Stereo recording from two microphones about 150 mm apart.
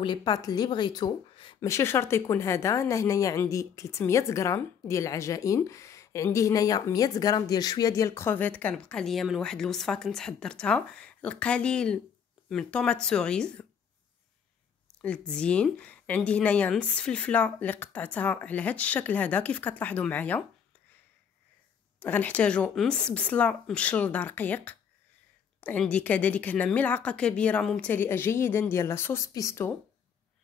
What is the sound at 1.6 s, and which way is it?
A woman's voice, 20° left (ahead or behind).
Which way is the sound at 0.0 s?
30° left (ahead or behind).